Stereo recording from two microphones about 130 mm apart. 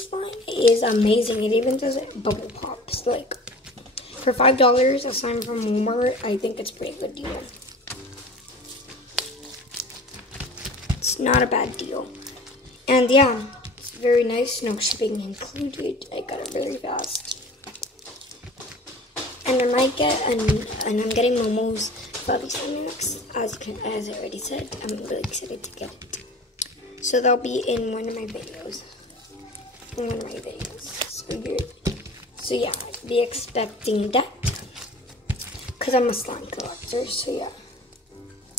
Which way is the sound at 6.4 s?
40° left (ahead or behind).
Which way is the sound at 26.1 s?
70° left (ahead or behind).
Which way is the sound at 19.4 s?
55° left (ahead or behind).